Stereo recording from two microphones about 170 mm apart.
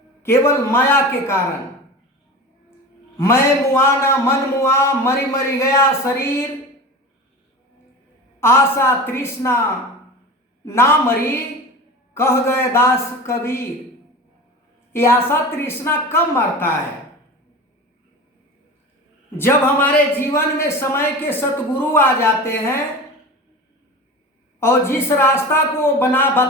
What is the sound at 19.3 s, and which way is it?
A man's voice, 15° left (ahead or behind).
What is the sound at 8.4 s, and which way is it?
A man's voice, 15° left (ahead or behind).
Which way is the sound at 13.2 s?
15° left (ahead or behind).